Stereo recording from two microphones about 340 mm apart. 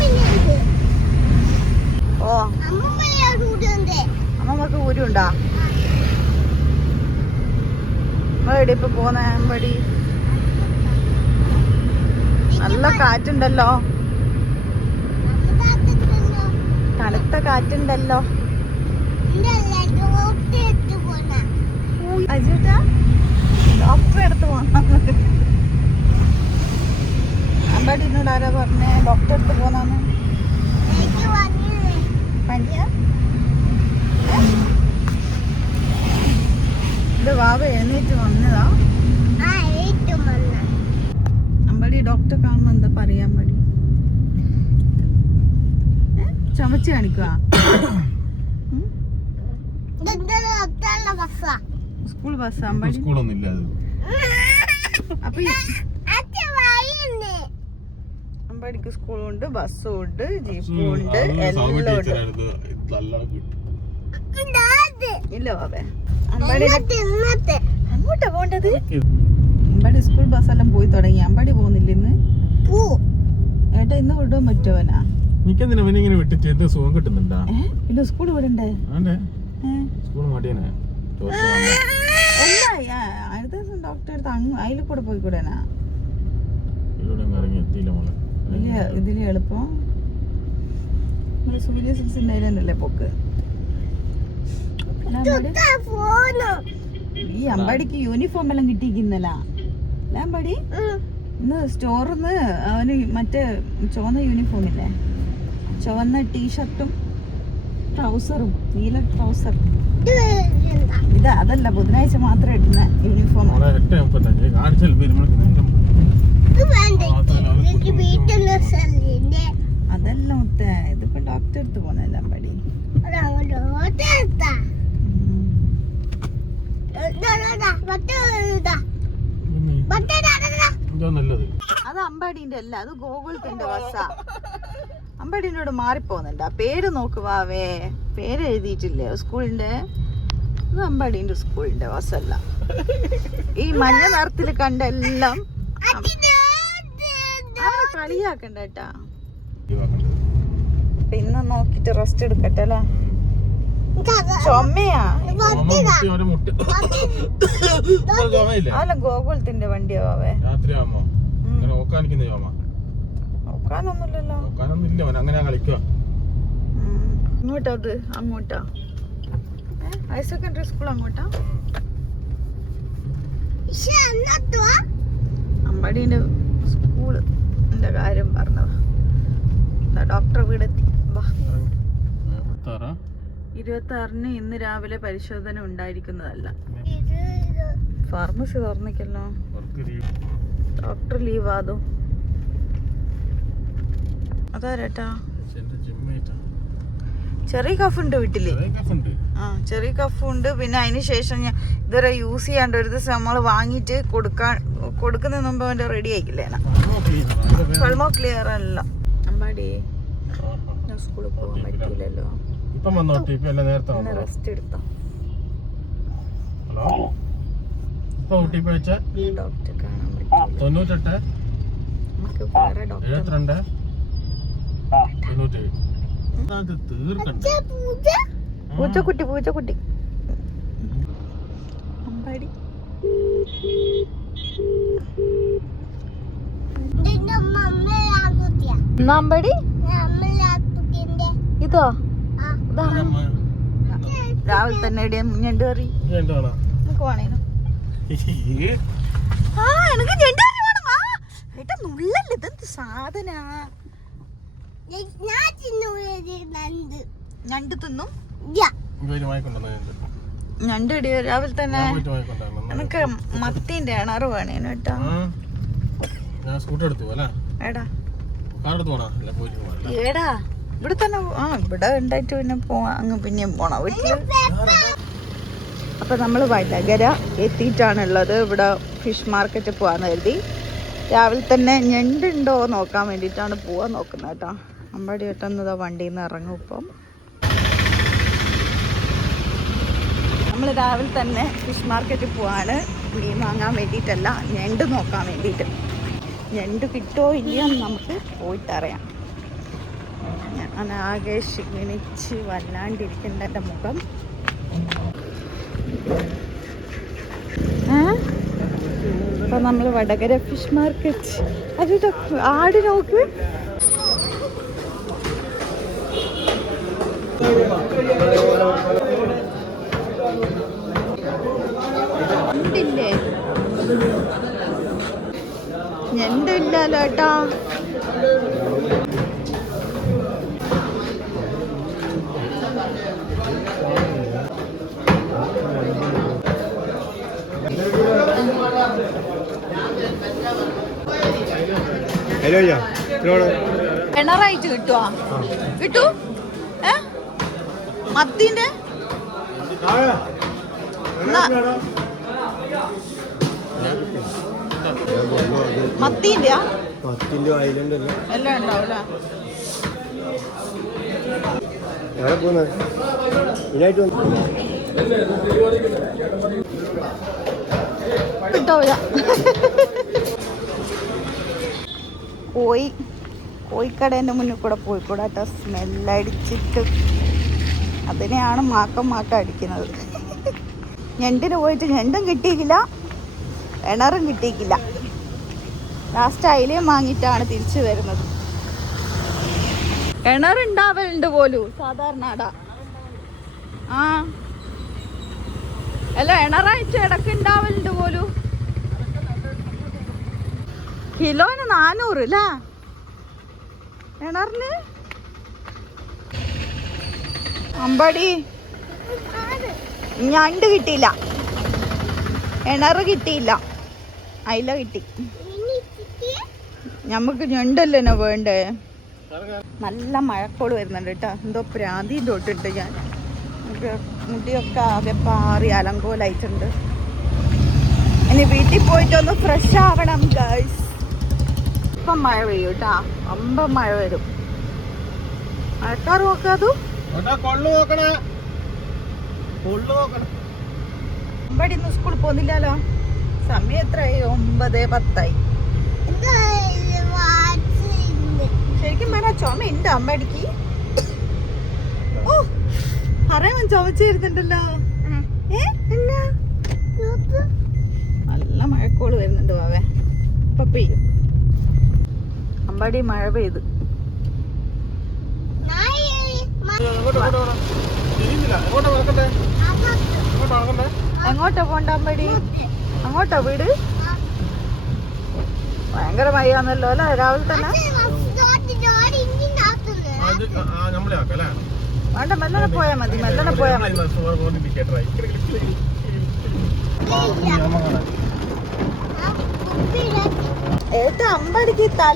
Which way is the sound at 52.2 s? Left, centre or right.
Centre.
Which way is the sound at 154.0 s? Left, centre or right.
Centre.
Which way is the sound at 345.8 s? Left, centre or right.
Centre.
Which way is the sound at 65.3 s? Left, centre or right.
Centre.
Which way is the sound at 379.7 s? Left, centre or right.
Centre.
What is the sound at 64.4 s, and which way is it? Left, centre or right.
Vehicle, centre.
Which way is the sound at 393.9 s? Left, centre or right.
Centre.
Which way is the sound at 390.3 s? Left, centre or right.
Centre.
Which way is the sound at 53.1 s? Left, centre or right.
Centre.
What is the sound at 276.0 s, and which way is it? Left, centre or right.
Speech, centre.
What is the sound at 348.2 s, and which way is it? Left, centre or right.
Speech, centre.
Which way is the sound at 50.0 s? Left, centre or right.
Centre.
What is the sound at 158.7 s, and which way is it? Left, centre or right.
Speech, centre.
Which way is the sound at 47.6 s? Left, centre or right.
Centre.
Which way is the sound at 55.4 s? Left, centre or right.
Centre.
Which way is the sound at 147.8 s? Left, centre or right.
Centre.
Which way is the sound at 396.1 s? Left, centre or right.
Centre.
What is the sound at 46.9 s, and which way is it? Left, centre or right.
Throat clearing, centre.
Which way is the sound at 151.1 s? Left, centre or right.
Centre.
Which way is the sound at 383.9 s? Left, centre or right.
Centre.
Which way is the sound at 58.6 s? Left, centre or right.
Centre.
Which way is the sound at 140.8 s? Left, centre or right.
Centre.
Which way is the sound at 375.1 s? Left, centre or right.
Centre.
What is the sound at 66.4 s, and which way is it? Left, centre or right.
Speech, centre.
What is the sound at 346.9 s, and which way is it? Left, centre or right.
Music, centre.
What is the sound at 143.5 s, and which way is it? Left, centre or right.
Speech, centre.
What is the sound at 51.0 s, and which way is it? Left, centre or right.
Child singing, centre.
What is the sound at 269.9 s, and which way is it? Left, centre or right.
Speech, centre.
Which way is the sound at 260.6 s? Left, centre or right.
Centre.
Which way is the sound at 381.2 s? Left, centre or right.
Centre.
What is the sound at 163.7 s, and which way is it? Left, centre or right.
Speech, centre.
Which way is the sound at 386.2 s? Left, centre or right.
Centre.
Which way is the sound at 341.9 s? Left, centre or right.
Centre.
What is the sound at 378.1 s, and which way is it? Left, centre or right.
Speech, centre.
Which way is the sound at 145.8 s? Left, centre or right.
Centre.